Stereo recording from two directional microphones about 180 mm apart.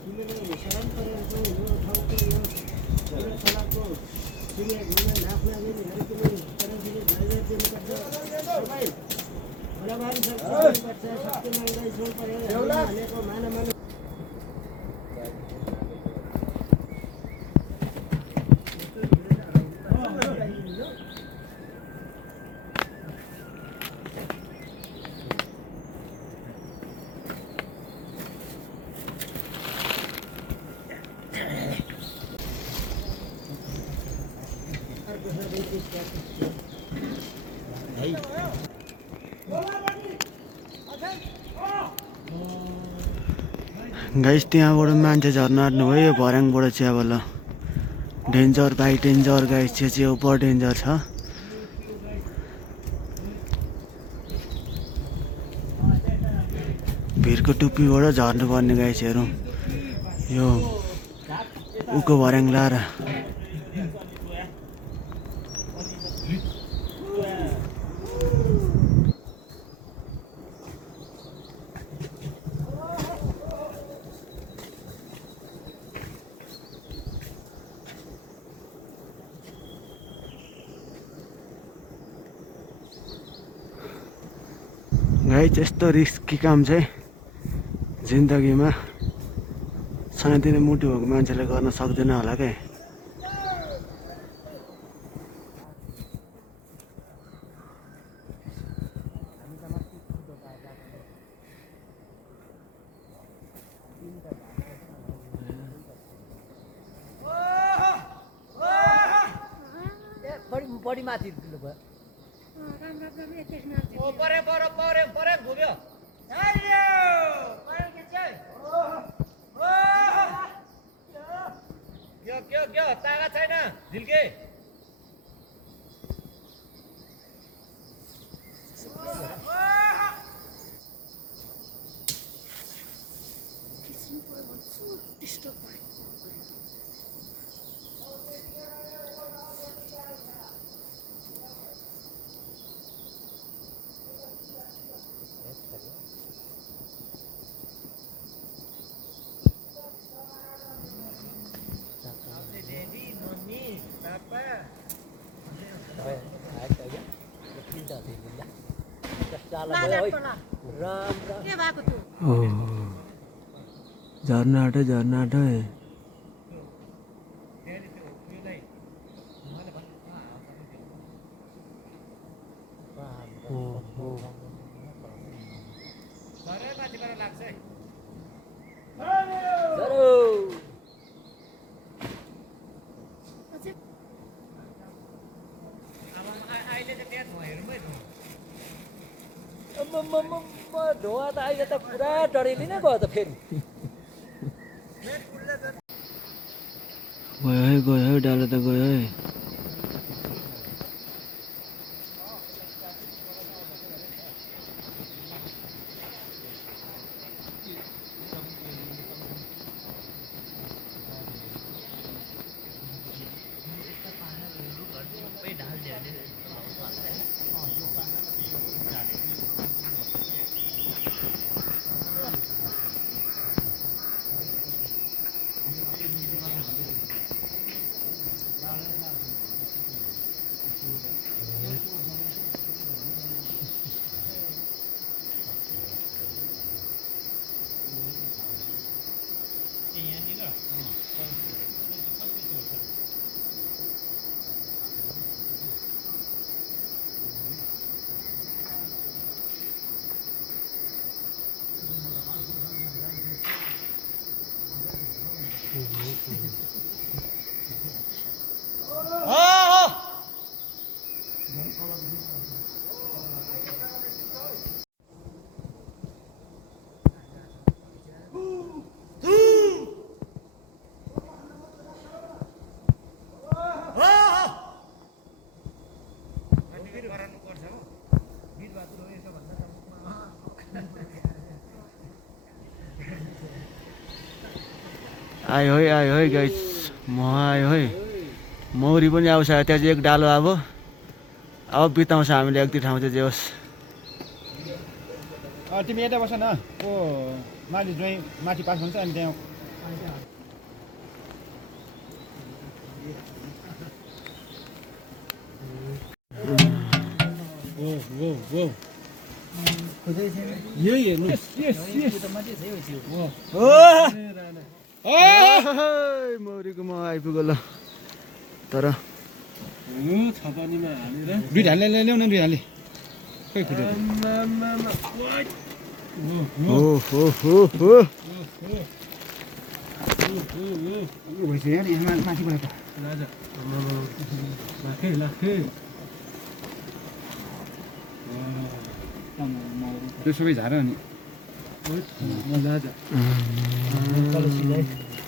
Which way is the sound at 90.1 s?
10° right (ahead or behind).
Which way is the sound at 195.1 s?
75° right (ahead or behind).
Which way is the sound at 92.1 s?
5° right (ahead or behind).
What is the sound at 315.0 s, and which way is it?
Speech, 55° right (ahead or behind).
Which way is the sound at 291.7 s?
5° right (ahead or behind).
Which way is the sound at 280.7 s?
75° right (ahead or behind).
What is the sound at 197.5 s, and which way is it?
Speech, centre (ahead or behind).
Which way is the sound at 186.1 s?
75° right (ahead or behind).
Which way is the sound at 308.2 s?
35° right (ahead or behind).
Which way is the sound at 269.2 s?
65° right (ahead or behind).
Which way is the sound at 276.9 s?
75° right (ahead or behind).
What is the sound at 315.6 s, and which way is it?
Speech, 5° right (ahead or behind).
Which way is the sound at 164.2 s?
10° right (ahead or behind).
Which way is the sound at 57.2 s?
5° right (ahead or behind).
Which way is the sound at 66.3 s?
65° right (ahead or behind).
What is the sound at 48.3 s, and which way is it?
Speech, 10° right (ahead or behind).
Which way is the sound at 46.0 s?
5° right (ahead or behind).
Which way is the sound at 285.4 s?
Centre (ahead or behind).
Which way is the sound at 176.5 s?
75° right (ahead or behind).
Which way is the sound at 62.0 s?
10° right (ahead or behind).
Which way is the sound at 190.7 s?
Centre (ahead or behind).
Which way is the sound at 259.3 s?
15° right (ahead or behind).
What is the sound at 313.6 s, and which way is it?
Speech, 15° right (ahead or behind).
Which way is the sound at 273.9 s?
65° right (ahead or behind).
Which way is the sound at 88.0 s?
10° right (ahead or behind).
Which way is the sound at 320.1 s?
65° right (ahead or behind).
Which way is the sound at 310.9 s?
40° right (ahead or behind).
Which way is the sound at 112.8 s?
75° right (ahead or behind).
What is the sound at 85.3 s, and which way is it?
A man's voice, 5° right (ahead or behind).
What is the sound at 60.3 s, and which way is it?
Speech, 5° right (ahead or behind).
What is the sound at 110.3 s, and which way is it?
Snake, centre (ahead or behind).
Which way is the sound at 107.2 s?
75° right (ahead or behind).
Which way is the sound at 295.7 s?
40° right (ahead or behind).